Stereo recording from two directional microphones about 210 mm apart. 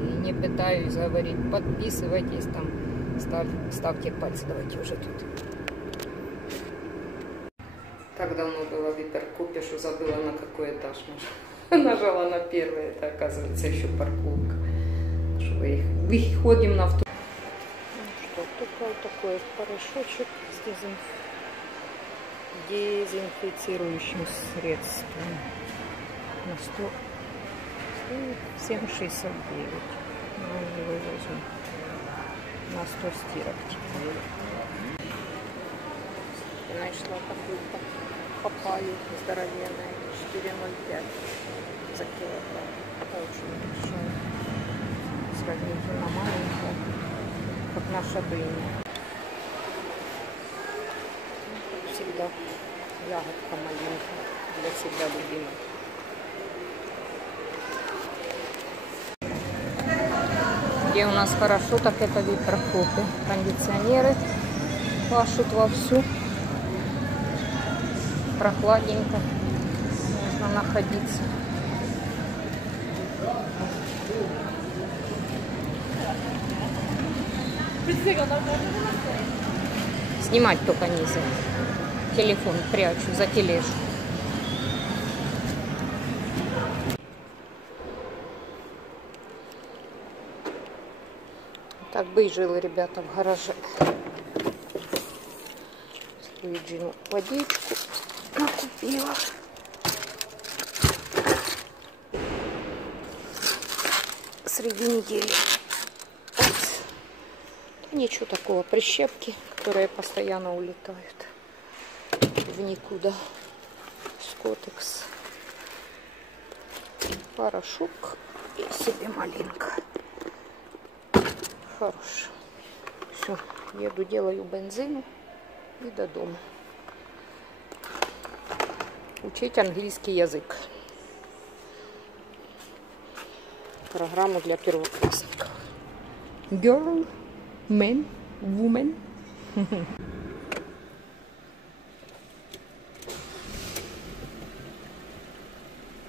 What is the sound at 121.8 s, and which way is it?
Speech, 30° right (ahead or behind).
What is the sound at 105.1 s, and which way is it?
Speech, 5° left (ahead or behind).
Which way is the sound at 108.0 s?
35° right (ahead or behind).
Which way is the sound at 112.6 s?
35° right (ahead or behind).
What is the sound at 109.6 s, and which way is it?
Speech, 15° right (ahead or behind).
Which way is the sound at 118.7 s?
15° right (ahead or behind).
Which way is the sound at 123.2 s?
10° right (ahead or behind).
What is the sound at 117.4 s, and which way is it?
Speech, 30° right (ahead or behind).